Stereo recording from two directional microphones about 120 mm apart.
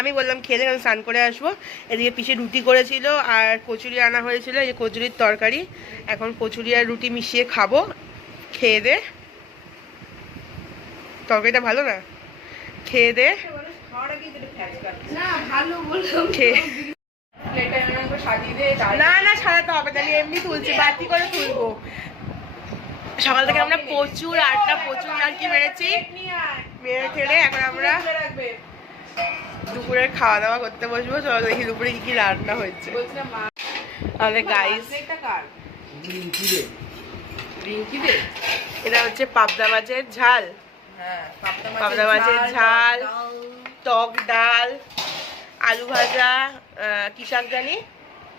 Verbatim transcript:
আমি বললাম খেলে আমি স্নান করে আসবো। এদিকে পিসে রুটি করেছিল আর কচুরি আনা হয়েছিল, এই যে কচুরির তরকারি। এখন কচুরি আর রুটি মিশিয়ে খাবো। খেয়ে দে, তরকারিটা ভালো না, খেয়ে দে না না সাজাতে হবে না, আমি এমনি তুলছি, বাতি করে তুলবো। সকাল থেকে আমরা প্রচুর আটটা প্রচুর আর কি মেরেছি, মেরে খেলে এখন আমরা দুপুরের খাওয়া দাওয়া করতে বসবো। চলো দেখি দুপুরে কি কি রান্না হয়েছে। আমাদের গাইস এটা হচ্ছে পাবদা মাছের ঝাল, পাবদা মাছের ঝাল, টক ডাল, আলু ভাজা, কি শাক জানি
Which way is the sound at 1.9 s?
15° left (ahead or behind).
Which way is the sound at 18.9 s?
20° right (ahead or behind).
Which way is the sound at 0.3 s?
5° left (ahead or behind).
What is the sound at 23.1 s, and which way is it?
A woman's voice, centre (ahead or behind).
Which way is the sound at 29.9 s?
Centre (ahead or behind).